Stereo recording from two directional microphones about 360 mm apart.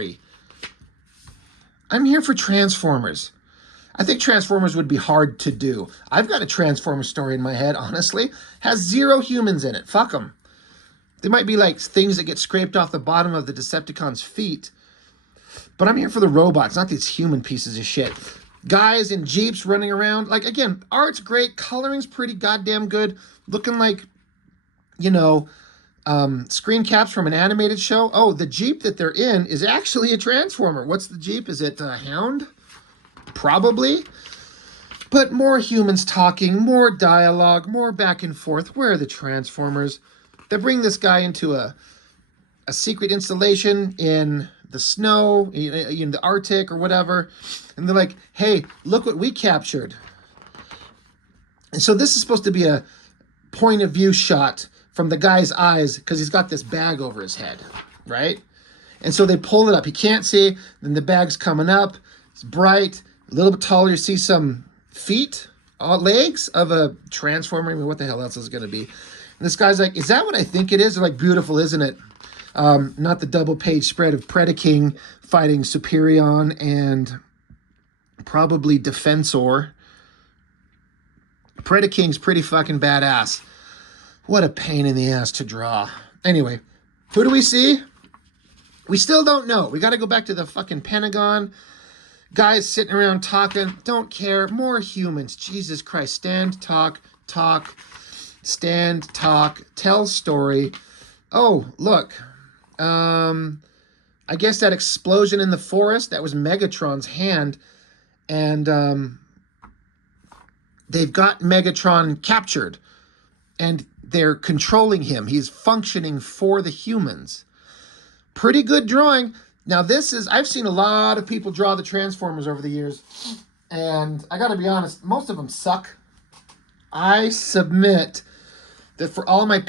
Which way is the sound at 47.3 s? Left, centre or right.
Right.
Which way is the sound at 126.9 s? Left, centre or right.
Centre.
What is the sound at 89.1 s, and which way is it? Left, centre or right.
Speech, centre.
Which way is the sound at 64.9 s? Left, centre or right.
Centre.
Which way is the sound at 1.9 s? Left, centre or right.
Centre.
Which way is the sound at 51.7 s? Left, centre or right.
Centre.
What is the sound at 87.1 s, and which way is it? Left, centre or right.
Speech, centre.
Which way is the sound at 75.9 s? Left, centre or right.
Right.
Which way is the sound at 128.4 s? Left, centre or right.
Centre.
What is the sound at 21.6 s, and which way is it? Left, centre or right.
Speech, centre.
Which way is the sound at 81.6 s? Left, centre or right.
Right.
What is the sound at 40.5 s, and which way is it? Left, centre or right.
Speech, right.